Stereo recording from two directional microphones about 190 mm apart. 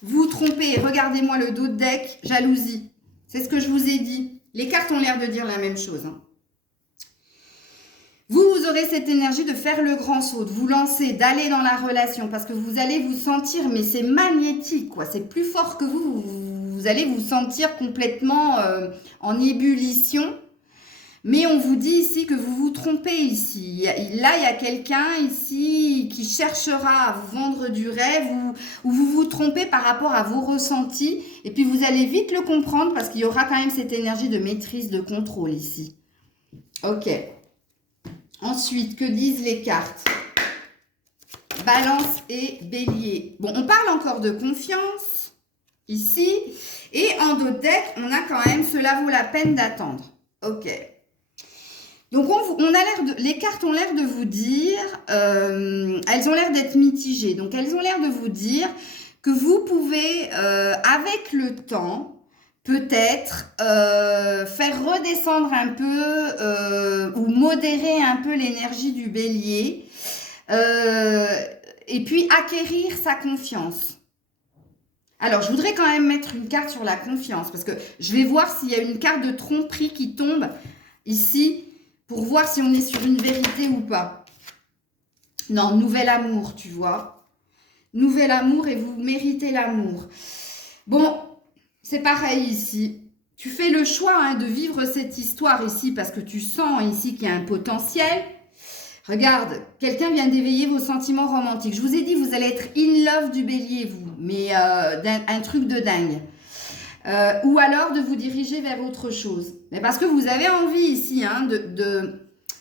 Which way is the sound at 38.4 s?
45° left (ahead or behind).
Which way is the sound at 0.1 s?
60° left (ahead or behind).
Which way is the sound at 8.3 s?
60° left (ahead or behind).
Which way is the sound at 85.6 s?
55° left (ahead or behind).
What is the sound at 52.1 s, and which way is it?
A woman's voice, 55° left (ahead or behind).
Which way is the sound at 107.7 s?
55° left (ahead or behind).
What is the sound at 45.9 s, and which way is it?
A woman's voice, 60° left (ahead or behind).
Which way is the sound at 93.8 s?
55° left (ahead or behind).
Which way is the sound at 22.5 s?
60° left (ahead or behind).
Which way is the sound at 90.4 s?
55° left (ahead or behind).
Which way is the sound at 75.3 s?
50° left (ahead or behind).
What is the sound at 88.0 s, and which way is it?
A woman's voice, 60° left (ahead or behind).